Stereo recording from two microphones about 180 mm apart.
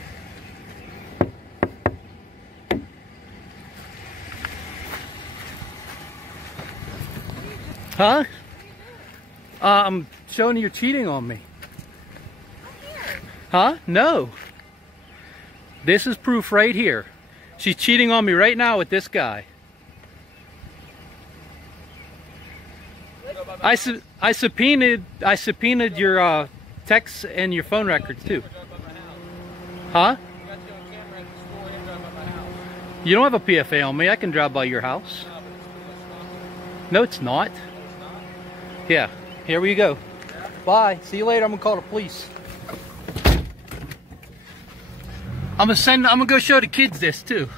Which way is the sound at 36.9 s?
Centre (ahead or behind).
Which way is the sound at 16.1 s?
5° right (ahead or behind).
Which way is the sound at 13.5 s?
Centre (ahead or behind).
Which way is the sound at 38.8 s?
Centre (ahead or behind).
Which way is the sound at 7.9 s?
5° right (ahead or behind).